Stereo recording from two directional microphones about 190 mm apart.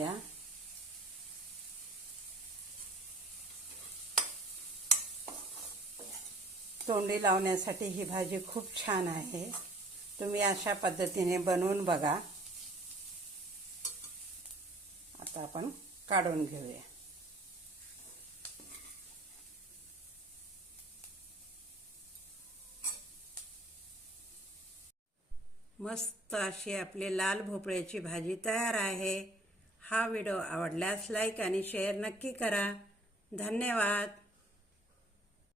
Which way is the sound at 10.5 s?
20° right (ahead or behind).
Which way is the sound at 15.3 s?
30° right (ahead or behind).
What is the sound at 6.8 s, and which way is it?
Speech, 20° right (ahead or behind).